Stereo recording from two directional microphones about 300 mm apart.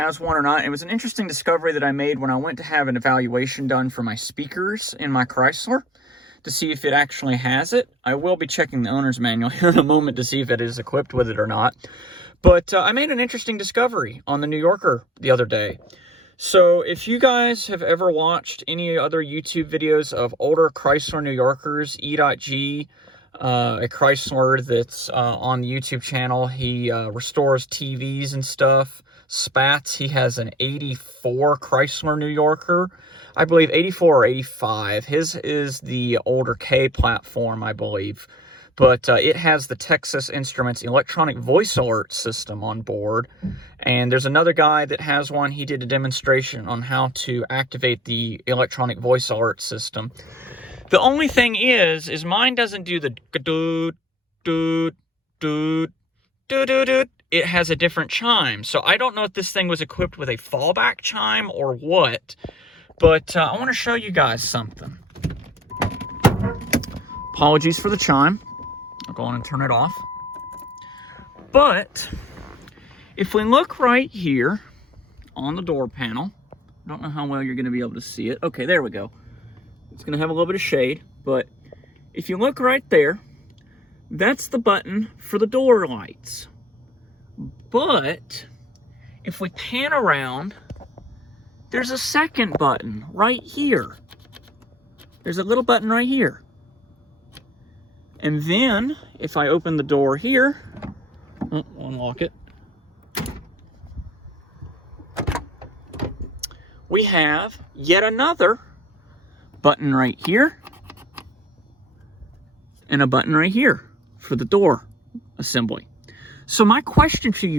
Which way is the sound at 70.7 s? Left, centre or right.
Centre.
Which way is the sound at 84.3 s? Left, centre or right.
Centre.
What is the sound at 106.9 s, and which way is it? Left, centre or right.
Speech, centre.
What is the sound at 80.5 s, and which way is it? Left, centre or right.
Speech, centre.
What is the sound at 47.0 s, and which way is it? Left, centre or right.
Speech, centre.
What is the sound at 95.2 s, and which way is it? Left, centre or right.
Speech, centre.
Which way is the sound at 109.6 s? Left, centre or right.
Centre.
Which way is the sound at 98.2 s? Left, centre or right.
Centre.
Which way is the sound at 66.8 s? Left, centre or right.
Centre.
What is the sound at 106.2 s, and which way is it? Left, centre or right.
Vehicle, right.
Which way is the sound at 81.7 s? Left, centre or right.
Left.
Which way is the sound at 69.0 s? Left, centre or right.
Centre.